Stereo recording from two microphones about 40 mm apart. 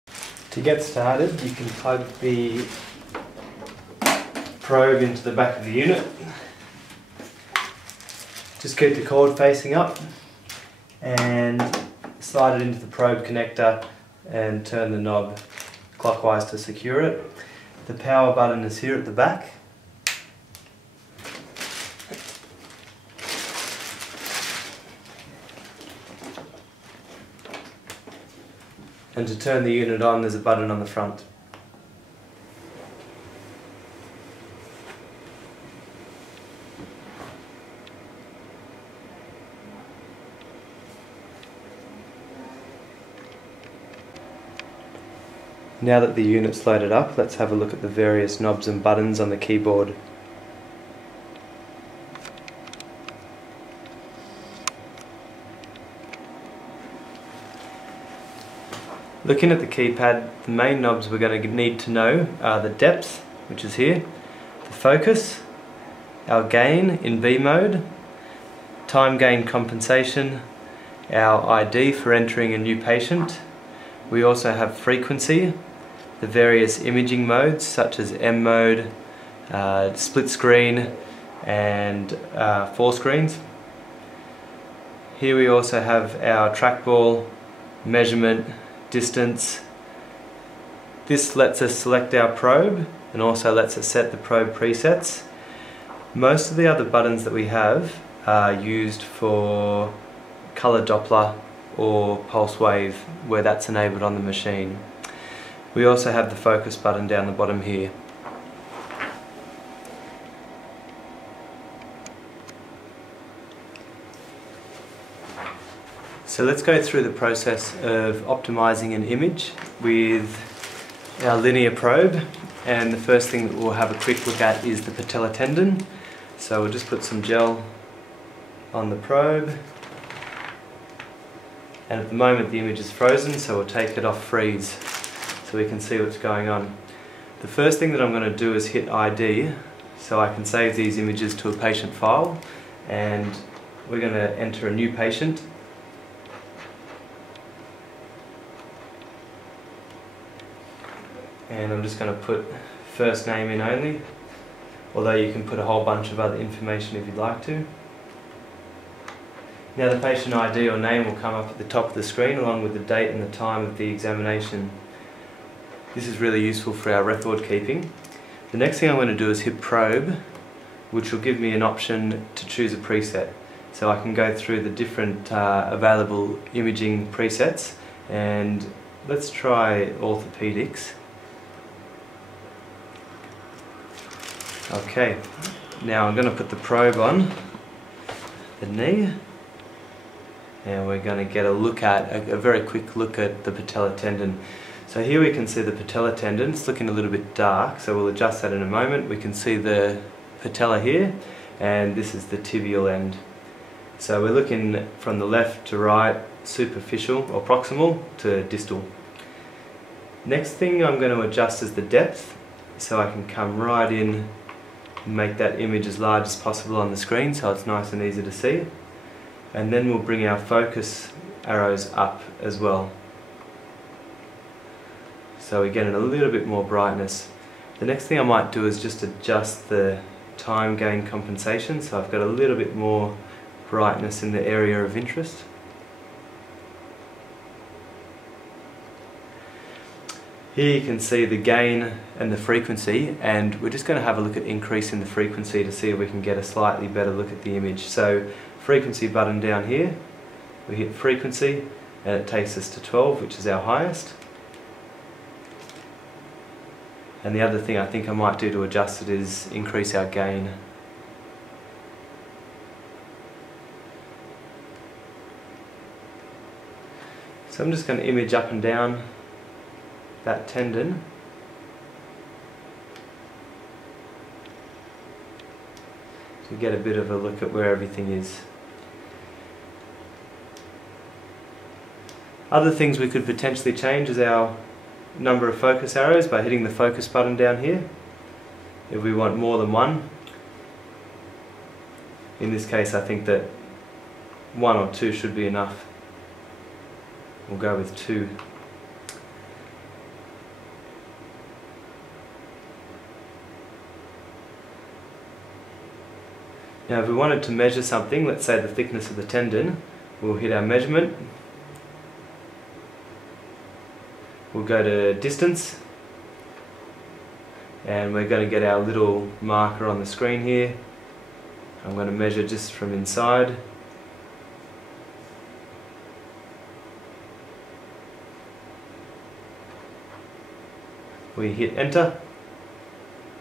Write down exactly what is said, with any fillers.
To get started, you can plug the probe into the back of the unit. Just keep the cord facing up and slide it into the probe connector and turn the knob clockwise to secure it. The power button is here at the back. And to turn the unit on, there's a button on the front. Now that the unit's loaded up, let's have a look at the various knobs and buttons on the keyboard. Looking at the keypad, the main knobs we're going to need to know are the depth, which is here, the focus, our gain in V mode, time gain compensation, our I D for entering a new patient. We also have frequency, the various imaging modes such as M mode, uh, split screen and uh, four screens. Here we also have our trackball, measurement, distance. This lets us select our probe and also lets us set the probe presets. Most of the other buttons that we have are used for color Doppler or pulse wave where that's enabled on the machine. We also have the focus button down the bottom here. So let's go through the process of optimizing an image with our linear probe, and the first thing that we'll have a quick look at is the patella tendon. So we'll just put some gel on the probe, and at the moment the image is frozen, so we'll take it off freeze so we can see what's going on. The first thing that I'm going to do is hit I D so I can save these images to a patient file, and we're going to enter a new patient. And I'm just going to put first name in only, although you can put a whole bunch of other information if you'd like to. Now the patient I D or name will come up at the top of the screen along with the date and the time of the examination. This is really useful for our record keeping. The next thing I'm going to do is hit probe, which will give me an option to choose a preset. So I can go through the different uh, available imaging presets, and let's try orthopedics. Okay, now I'm going to put the probe on the knee, and we're going to get a look at, a, a very quick look at the patellar tendon. So here we can see the patellar tendon. It's looking a little bit dark, so we'll adjust that in a moment. We can see the patella here, and this is the tibial end. So we're looking from the left to right, superficial or proximal to distal. Next thing I'm going to adjust is the depth, so I can come right in and make that image as large as possible on the screen so it's nice and easy to see. And then we'll bring our focus arrows up as well, so we get in a little bit more brightness. The next thing I might do is just adjust the time gain compensation, so I've got a little bit more brightness in the area of interest. Here you can see the gain and the frequency, and we're just going to have a look at increasing the frequency to see if we can get a slightly better look at the image. So frequency button down here, we hit frequency and it takes us to twelve, which is our highest. And the other thing I think I might do to adjust it is increase our gain. So I'm just going to image up and down that tendon. To get a bit of a look at where everything is. Other things we could potentially change is our number of focus arrows by hitting the focus button down here. If we want more than one. In this case I think that one or two should be enough. We'll go with two. Now if we wanted to measure something, let's say the thickness of the tendon, we'll hit our measurement. We'll go to distance, and we're going to get our little marker on the screen here. I'm going to measure just from inside. We hit enter.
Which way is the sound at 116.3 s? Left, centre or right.
Centre.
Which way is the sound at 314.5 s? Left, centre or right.
Centre.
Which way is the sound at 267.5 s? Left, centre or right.
Centre.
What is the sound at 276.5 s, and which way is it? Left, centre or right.
Speech, centre.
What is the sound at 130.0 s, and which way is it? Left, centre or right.
Coin, centre.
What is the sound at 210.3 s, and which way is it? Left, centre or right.
Speech, centre.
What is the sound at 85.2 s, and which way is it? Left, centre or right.
Speech, centre.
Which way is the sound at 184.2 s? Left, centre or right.
Centre.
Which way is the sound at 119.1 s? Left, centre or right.
Centre.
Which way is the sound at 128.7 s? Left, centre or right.
Centre.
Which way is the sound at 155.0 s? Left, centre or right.
Centre.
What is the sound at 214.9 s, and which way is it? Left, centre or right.
Speech, centre.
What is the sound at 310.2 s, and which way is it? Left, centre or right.
Speech, centre.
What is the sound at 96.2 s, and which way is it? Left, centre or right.
Speech, centre.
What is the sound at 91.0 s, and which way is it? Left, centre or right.
Speech, centre.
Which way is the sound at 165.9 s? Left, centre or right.
Centre.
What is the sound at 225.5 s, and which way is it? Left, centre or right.
Speech, centre.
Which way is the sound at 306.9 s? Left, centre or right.
Centre.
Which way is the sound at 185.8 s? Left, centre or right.
Centre.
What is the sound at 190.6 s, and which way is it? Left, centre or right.
Speech, centre.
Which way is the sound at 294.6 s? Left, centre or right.
Centre.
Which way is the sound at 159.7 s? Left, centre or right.
Centre.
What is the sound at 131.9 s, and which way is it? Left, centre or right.
Speech, centre.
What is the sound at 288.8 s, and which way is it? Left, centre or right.
Speech, centre.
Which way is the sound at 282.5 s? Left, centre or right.
Centre.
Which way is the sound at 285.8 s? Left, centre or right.
Centre.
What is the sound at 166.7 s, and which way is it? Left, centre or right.
Speech, centre.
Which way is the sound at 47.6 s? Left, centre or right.
Centre.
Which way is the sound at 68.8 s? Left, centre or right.
Centre.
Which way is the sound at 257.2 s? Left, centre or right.
Centre.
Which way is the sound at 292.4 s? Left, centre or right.
Centre.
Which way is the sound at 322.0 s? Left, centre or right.
Centre.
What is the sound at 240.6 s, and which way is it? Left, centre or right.
Speech, centre.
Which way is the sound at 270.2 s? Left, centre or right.
Centre.